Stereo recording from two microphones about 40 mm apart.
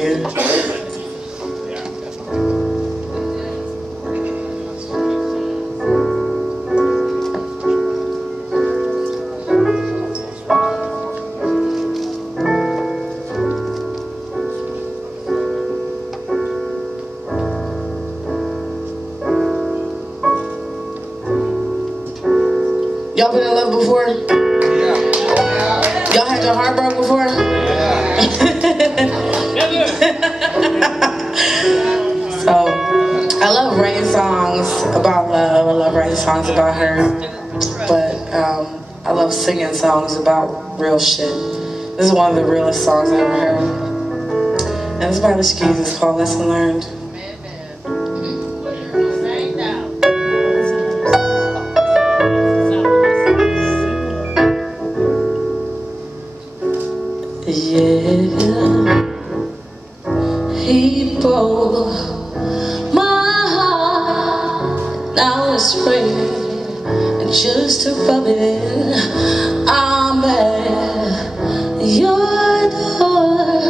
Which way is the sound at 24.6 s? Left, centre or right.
Centre.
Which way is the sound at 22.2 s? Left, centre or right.
Centre.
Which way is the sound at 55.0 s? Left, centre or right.
Centre.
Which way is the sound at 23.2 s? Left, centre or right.
Centre.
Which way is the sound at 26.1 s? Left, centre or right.
Centre.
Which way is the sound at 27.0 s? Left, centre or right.
Centre.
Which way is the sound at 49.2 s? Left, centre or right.
Centre.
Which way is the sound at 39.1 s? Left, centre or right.
Centre.